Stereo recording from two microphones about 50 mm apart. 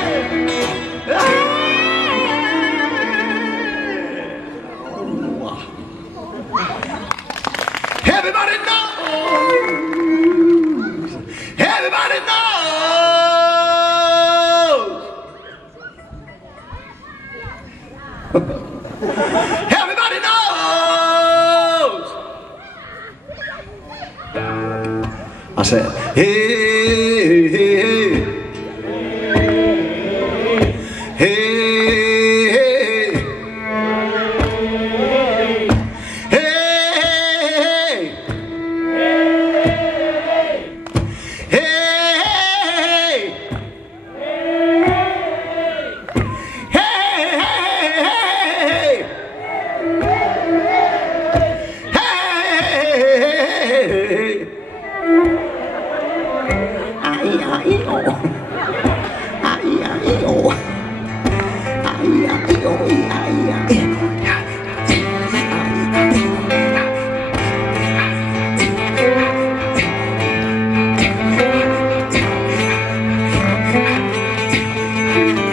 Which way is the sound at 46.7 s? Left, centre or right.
Right.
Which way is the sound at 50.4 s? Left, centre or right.
Left.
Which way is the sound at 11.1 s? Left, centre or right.
Right.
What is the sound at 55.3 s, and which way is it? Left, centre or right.
Music, left.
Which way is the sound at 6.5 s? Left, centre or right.
Right.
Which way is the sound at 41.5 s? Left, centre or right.
Centre.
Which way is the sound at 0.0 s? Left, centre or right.
Right.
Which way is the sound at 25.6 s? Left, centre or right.
Centre.